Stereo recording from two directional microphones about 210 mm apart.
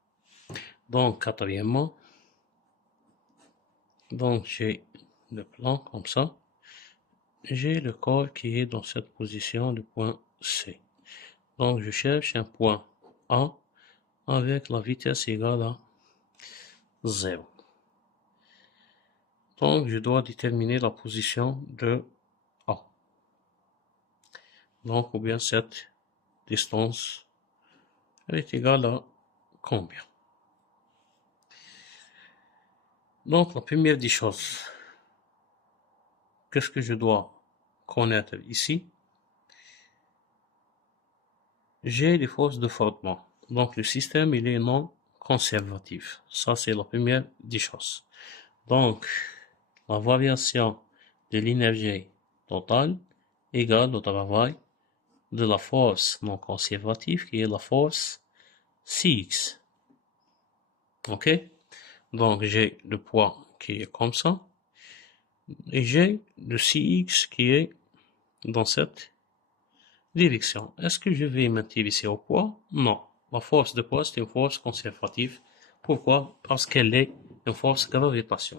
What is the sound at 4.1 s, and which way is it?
Speech, 45° left (ahead or behind).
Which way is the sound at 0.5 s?
50° left (ahead or behind).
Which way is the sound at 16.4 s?
45° left (ahead or behind).